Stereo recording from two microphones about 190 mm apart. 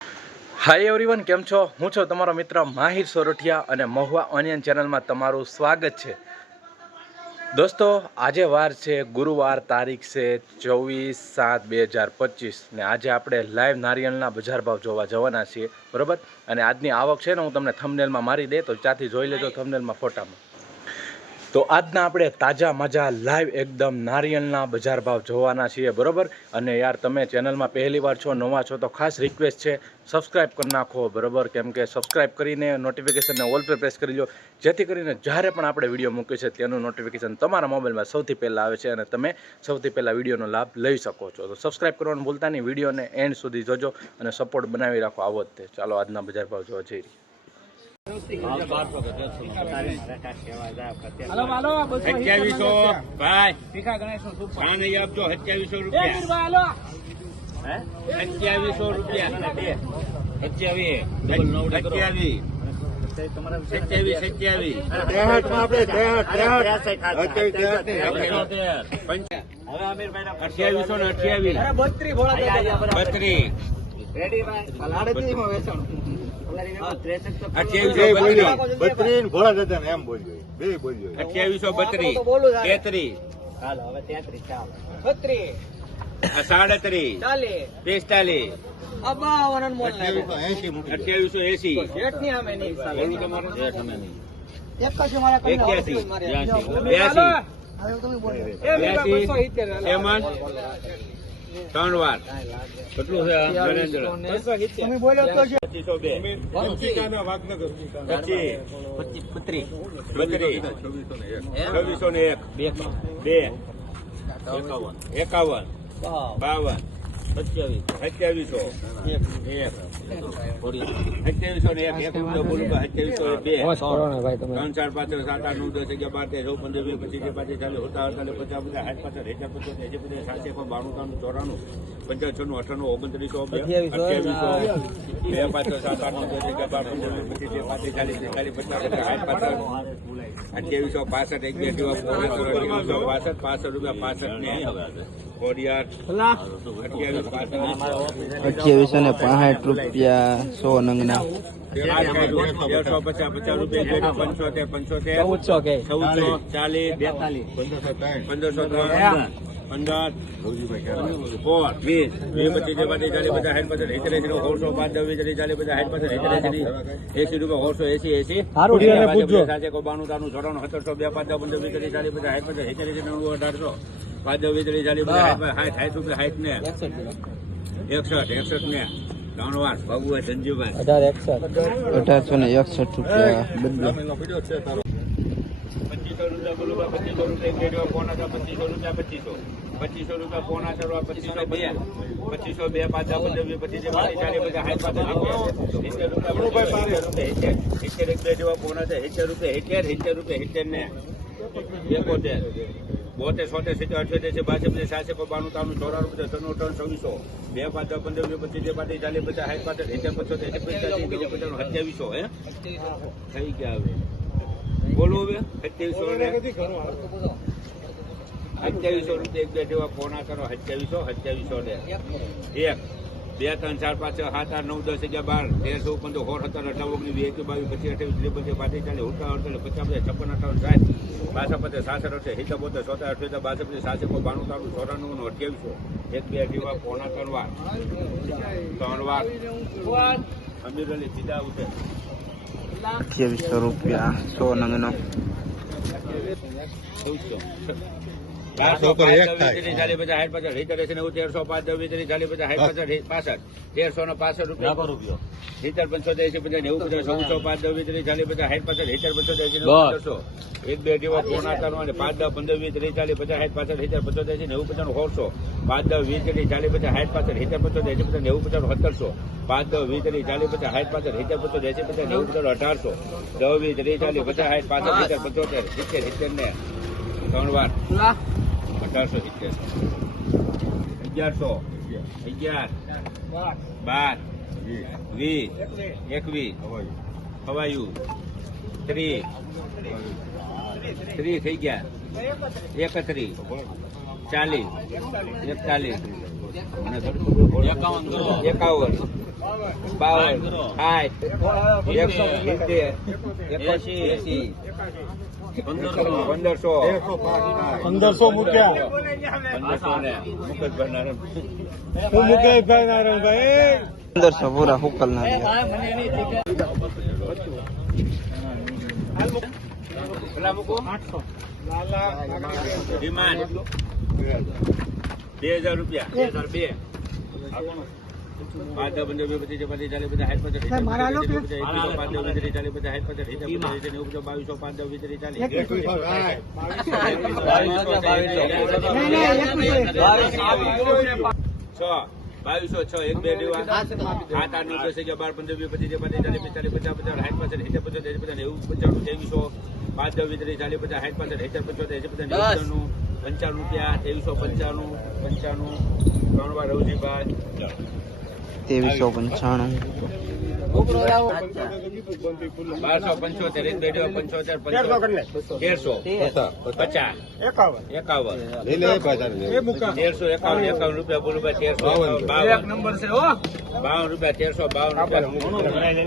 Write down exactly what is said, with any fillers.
Hi everyone, કેમ છો? હું છું તમારો મિત્ર માહિર સોરઠિયા અને મહુવા ઓનિયન ચેનલમાં તમારું સ્વાગત છે. દોસ્તો, આજે વાર છે ગુરુવાર, તારીખ છે ચોવીસ સાત બે હજાર પચીસ ને આજે આપણે લાઈવ નારિયેળના બજાર ભાવ જોવા જવાના છીએ, બરાબર? અને આજની આવક છે ને હું તમને થંબનેલમાં મારી દે તો ત્યાંથી જોઈ લેજો થંબનેલમાં ફોટામાં. તો આજના આપણે તાજા મજા લાઈવ એકદમ નારિયેળના બજાર ભાવ જોવાના છીએ, બરાબર? અને યાર, તમે ચેનલમાં પહેલી વાર છો, નવા છો તો ખાસ રિક્વેસ્ટ છે સબસ્ક્રાઈબ કરી નાખો, બરાબર? કેમ કે સબસ્ક્રાઈબ કરીને નોટિફિકેશનને ઓલ પર પ્રેસ કરી લો, જેથી કરીને જ્યારે પણ આપણે વિડીયો મૂકીએ છીએ તેનું નોટિફિકેશન તમારા મોબાઈલમાં સૌથી પહેલાં આવે છે અને તમે સૌથી પહેલાં વિડીયોનો લાભ લઈ શકો છો. તો સબસ્ક્રાઈબ કરવાનું ભૂલતા નહીં, વિડીયોને એન્ડ સુધી જોજો અને સપોર્ટ બનાવી રાખો. આવો જ તે. ચાલો આજના બજાર ભાવ જોવા જઈએ. સત્યાવીસો ભાઈ આપજો, સત્યાવીસો રૂપિયા, સત્યાવીસો રૂપિયા, સત્યાવીસ સત્યાવીસ સત્યાવીસ સત્યાવીસ અઠ્યાવીસો ને અઠ્યાવીસ બત્રીસ અઠ્યાવીસો બત્રીસ તેત્રીસ સાડત્રીસ પિસ્તાલીસ અઠ્યાવીસો એસી એક્યાસી બ્યાસી એમન ત્રણ વાર કેટલું છે? પચીસો બે પચીસ બત્રીસ છવ્વીસો ને એક બે એકાવન બાવન સત્યાવીસ સત્યાવીસો એક સત્યાવીસો ને એક એક બોલું સત્યાવીસો બે ત્રણ ચાર પાંચ સાત આઠ નવ દસ અગિયાર બાર તેર ચૌદ પંદર વીસ પચીસ પાંચ ચાલીસ હોતા અડતાલીસ પચાસ પચાસ સાઠ પચાસ હજાર પચાસ એસી પચાસ સાતસો બાણું ત્રણ ચોરાણું પંચાસ છન્નું અઠાણું ઓગણત્રીસો અઠ્યાવીસો બે પાંચ સાત આઠ નવ દસ અગિયાર બાર પંદર વીસ પચીસ પાંચ ચાલીસ બેતાલીસ પચાસ પચાસ સાઠ પચાસ અઠ્યાવીસો પાસઠ અગિયાર પાસઠ પાસઠ રૂપિયા પાસઠ ને અઠ્યાવીસો ને પાંસઠ રૂપિયા સો નંગના તેરસો પચાસ પચાસ રૂપિયા પંચોતેર પંચોતેર ચૌદસો ચૌદસો ચાલીસ બેતાલીસ પંદરસો ત્રણ પંદર ફોર વીસ વીસ પચીસ પાંત્રીસ ચાલીસ બધા સાઠ પચાસ એસી સોળસો પાંચ વીસ ચાલીસ બધા સાઠ પચાસ એસી એસી રૂપિયા સોળસો એસી એસી બાણું તાનું ચોરાણું સત્તરસો બે પાંચ પંદર વીસ ચાલીસ બધા સાઠ પચાસ એસી નવ્વાણું અઢારસો પાંચ વીજળી ચાલી બધા સાઠ સાઠ રૂપિયા સાઠ ને એકસઠ એકસઠ ને ત્રણ વાર ભગવાન સંજીવભાઈ અઢાર એકસઠ અઢારસો ને એકસઠ રૂપિયા બદલો પચીસો રૂપિયા બોલું પચીસો રૂપિયા પોણા પચીસો રૂપિયા પચીસો પચીસો રૂપિયા પોણા ચડવા પચીસો બે પચીસો બે પાંચ પંદર પચીસ ચાલીસ બધા સાઠ પાંચ રૂપિયા પોણા સિત્તેર રૂપિયા પોણા સિત્તેર રૂપિયા સિત્તેર રૂપિયા સિત્તેર ને એકોતેર બોતેર સોતેર સિત્તેર અઠ્યોતેર છે બાસઠ પચાસ સાતસો બાણું ત્રાણું ચોરાણું પચાસ ત્રણું ત્રણ છવ્વીસો બે પાંચ પંદર વીસ પચીસ બે પાંચ ચાલીસ પચાસ સાઠ પાંચ સિત્તેર પચોતેર એસી પંચ્યાસી નેવું પંચાણું સત્યાવીસો હે થઈ ગયા હવે બોલો હવે સત્યાવીસો સત્યાવીસો રૂપિયા એક બે જેવા પોણા કરો સત્યાવીસો સત્યાવીસો ને એક બે ત્રણ ચાર પાંચ છ સાત આઠ નવ દસ અગિયાર બાર તેર ચૌદ પંદર સોળ સત્તર અઠાવન ઓગણીસ વીસ એકવીસ બાવીસ પચીસ અઠાવીસ ત્રીસ બત્રીસ પાંત્રીસ ચાલીસ ઉઠાવન અડતાલીસ પચાસ પચાસ છપ્પન અઠાવન સાઠ બાસઠ પચાસ સાસઠ અઠે સિત્તેર બોતેર સોતેર અઠ્યોતેર બાસઠ પચાસ સાતસો બાણું ત્રાણું ચોરાણું અઠ્યાવીસો એક બે જેવા પોણા ત્રણ વાર ત્રણ વાર અમીર અલી સીધા ઉઠે અઠ્યાવીસો રૂપિયા સો નંગનો તેરસો પાંચ ચાલીસ પચાસ પાસઠ તેરસો ને પાસઠ રૂપિયા સિત્તેર પંચોતેર એસી પચાસ નેવું પચાસ ચૌદસો પાંચ દસ વીસ ચાલીસ પચાસ સાઠ પાસઠ સિત્તેર પંચોતેર એસી નવસો એક બે જેવા પોણા ત્રણ પાંચ દસ પંદર વીસ ત્રીસ ચાલીસ પચાસ સાઠ પાસઠ સિત્તેર પંચોતેર એસી નેવું પચાસ સોળસો પાંચ દસ વીસ ત્રીસ ચાલીસ પચાસ સાઠ પાસઠ સિત્તેર પંચોતેર એસી પચાસ નેવું પચાસ સત્તરસો પાંચ દસ વીસ ત્રીસ ચાલીસ પચાસ સાઠ પાસઠ સિત્તેર પંચોતેર એસી પચાસ નેવું પચાસ અઢારસો દસ વીસ ત્રીસ ચાલીસ પચાસ સાઠ પાસઠ સિત્તેર પંચોતેર સિત્તેર સિત્તેર ને ત્રણ વાર અઢારસો સિત્તેર અગિયારસો અગિયાર બાર વીસ એકવીસ હવાયું ત્રીસ ત્રીસ થઈ ગયા એકત્રીસ ચાલીસ એકતાલીસ એકાવન બાવન સાઠ એકસો સિત્તેર એકોતેર એસી પંદરસો પંદરસો મૂક્યા પંદરસો ને મુકેશભાઈ નારાયણ હું મુકેશભાઈ નારાયણભાઈ પંદરસો પૂરા હુકલ ના ડિમાન્ડ બે હજાર રૂપિયા બે હજાર બે પાંચ પંદર બે પચીસ પચીસ ચાલીસ બધા સાઠ પચાસ પાંચ દસ વીસ ચાલીસ બધા સાઠ પચાસ નેવું પચાસ બાવીસો પાંચ દસ વીસ ચાલીસ છ બાવીસો છ એક બે સાત આઠ નવ દસ અગિયાર બાર પંદર વીસ પચીસ પચીસ ચાલીસ પિસ્તાલીસ પચાસ પચાસ સાઠ પાસઠ સિત્તેર પચાસ પચાસ નેવું પંચાણું ત્રેવીસો પાંચ દસ વીસ ચાલીસ પચાસ સાઠ પાસઠ સિત્તેર પંચોતેર એસી પચાસ નેવું પંચાણું રૂપિયા ત્રેવીસો પંચાણું પંચાણું ત્રણ વાર રવજીભાઈ ત્રેવીસો પંચાણું બારસો પંચોતેર એક બે પંચોતેર તેરસો પચાસ એકાવન એકાવન તેરસો એકાવન એકાવન રૂપિયા બોલું તેરસો બાવન નંબર છે બાવન રૂપિયા તેરસો બાવન રૂપિયા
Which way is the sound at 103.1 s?
50° left (ahead or behind).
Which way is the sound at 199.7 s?
Centre (ahead or behind).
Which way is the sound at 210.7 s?
50° left (ahead or behind).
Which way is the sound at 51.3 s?
25° right (ahead or behind).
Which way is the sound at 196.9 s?
Centre (ahead or behind).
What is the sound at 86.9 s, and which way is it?
Speech, centre (ahead or behind).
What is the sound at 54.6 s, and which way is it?
A man's voice, 45° right (ahead or behind).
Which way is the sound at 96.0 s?
Centre (ahead or behind).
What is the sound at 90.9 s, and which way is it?
Speech, 50° left (ahead or behind).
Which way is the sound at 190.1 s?
Centre (ahead or behind).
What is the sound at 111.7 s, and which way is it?
A man's voice, 10° right (ahead or behind).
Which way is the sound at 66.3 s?
5° right (ahead or behind).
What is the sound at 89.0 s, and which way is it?
Speech, centre (ahead or behind).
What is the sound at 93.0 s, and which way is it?
Speech, 50° left (ahead or behind).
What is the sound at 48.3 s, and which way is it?
A man's voice, 50° right (ahead or behind).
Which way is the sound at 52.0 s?
40° right (ahead or behind).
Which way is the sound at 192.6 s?
Centre (ahead or behind).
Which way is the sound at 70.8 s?
Centre (ahead or behind).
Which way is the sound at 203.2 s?
Centre (ahead or behind).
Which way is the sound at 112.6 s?
30° left (ahead or behind).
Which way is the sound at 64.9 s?
5° right (ahead or behind).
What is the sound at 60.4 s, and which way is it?
A man's voice, 50° right (ahead or behind).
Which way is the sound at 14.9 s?
Centre (ahead or behind).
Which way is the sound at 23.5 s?
Centre (ahead or behind).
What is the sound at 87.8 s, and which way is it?
Speech, 50° left (ahead or behind).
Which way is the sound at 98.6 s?
Centre (ahead or behind).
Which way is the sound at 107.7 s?
10° right (ahead or behind).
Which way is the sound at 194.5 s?
Centre (ahead or behind).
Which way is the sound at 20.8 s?
Centre (ahead or behind).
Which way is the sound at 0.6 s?
Centre (ahead or behind).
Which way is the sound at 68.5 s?
45° right (ahead or behind).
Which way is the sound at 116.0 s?
10° right (ahead or behind).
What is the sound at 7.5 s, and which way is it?
Speech, centre (ahead or behind).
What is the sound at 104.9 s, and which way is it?
Speech, 40° right (ahead or behind).